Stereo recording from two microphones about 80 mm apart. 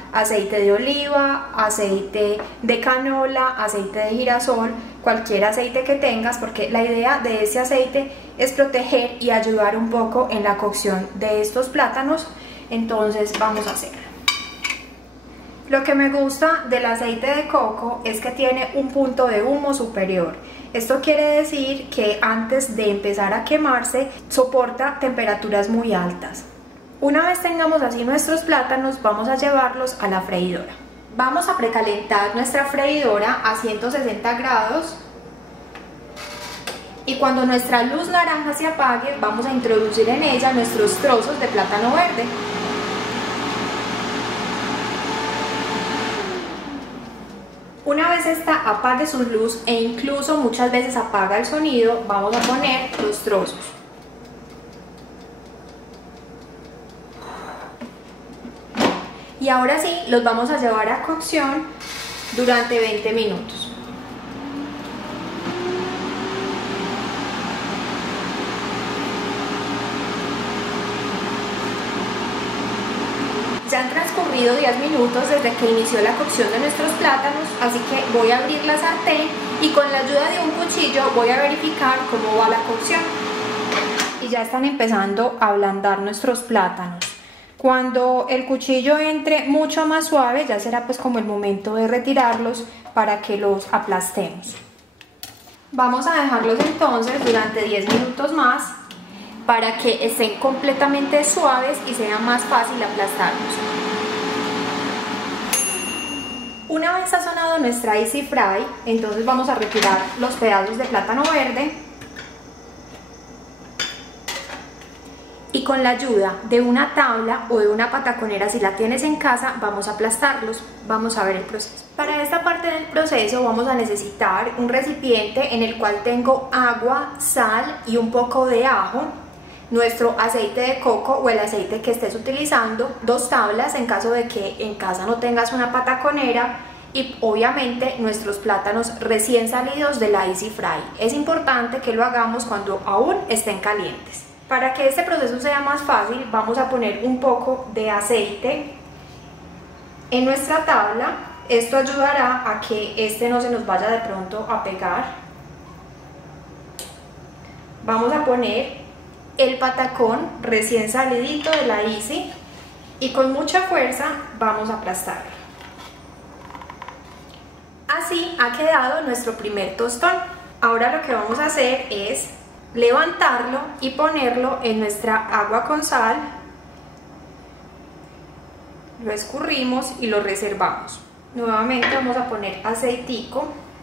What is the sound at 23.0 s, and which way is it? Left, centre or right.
A woman's voice, right.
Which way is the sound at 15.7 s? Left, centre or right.
Right.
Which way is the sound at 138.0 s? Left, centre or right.
Right.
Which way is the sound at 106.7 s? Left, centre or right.
Right.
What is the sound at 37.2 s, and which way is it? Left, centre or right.
A woman's voice, right.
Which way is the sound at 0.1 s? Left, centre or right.
Right.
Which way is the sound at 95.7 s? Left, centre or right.
Centre.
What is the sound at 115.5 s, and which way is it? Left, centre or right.
A woman's voice, right.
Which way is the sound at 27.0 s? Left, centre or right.
Right.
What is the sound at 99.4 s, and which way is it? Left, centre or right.
A woman's voice, right.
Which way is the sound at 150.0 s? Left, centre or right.
Right.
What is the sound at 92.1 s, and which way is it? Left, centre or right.
A woman's voice, right.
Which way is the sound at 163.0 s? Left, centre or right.
Right.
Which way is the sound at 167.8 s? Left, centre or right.
Right.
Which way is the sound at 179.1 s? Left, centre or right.
Right.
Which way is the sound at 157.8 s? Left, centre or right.
Right.